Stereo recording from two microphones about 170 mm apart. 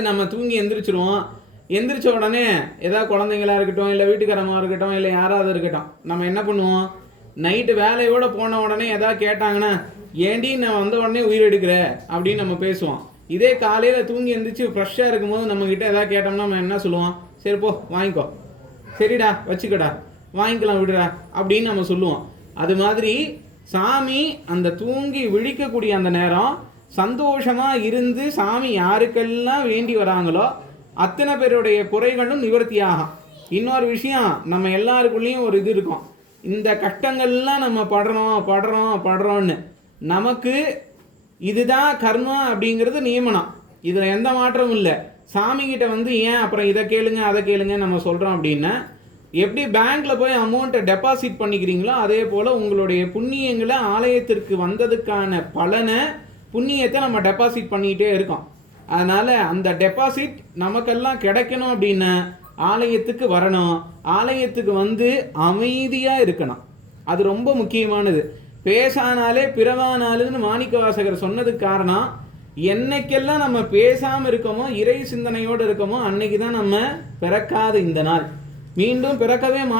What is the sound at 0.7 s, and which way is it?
Speech, 40° right (ahead or behind).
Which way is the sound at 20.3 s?
40° right (ahead or behind).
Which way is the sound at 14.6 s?
50° right (ahead or behind).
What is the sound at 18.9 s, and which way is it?
Speech, 45° right (ahead or behind).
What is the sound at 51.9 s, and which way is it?
Speech, 50° right (ahead or behind).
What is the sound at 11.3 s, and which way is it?
Speech, 45° right (ahead or behind).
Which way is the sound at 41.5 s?
55° right (ahead or behind).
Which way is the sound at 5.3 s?
55° right (ahead or behind).